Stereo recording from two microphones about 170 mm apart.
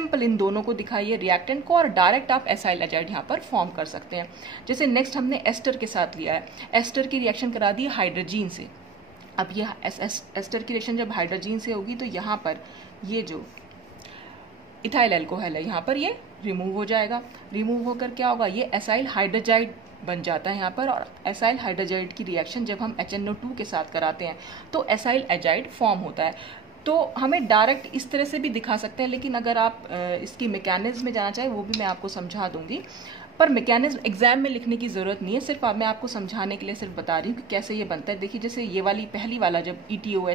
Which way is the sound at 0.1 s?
20° right (ahead or behind).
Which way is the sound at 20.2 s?
30° right (ahead or behind).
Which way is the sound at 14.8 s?
35° right (ahead or behind).